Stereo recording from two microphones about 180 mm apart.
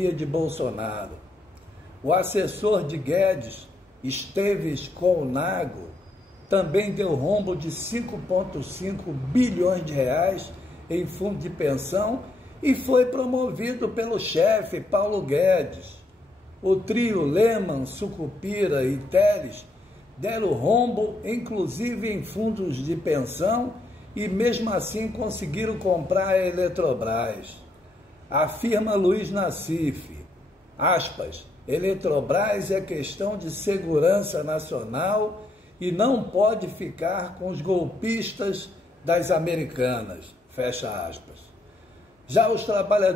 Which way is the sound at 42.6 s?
10° right (ahead or behind).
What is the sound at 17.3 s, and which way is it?
Speech, 10° right (ahead or behind).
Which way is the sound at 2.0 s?
10° right (ahead or behind).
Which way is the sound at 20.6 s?
10° right (ahead or behind).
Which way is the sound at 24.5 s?
35° right (ahead or behind).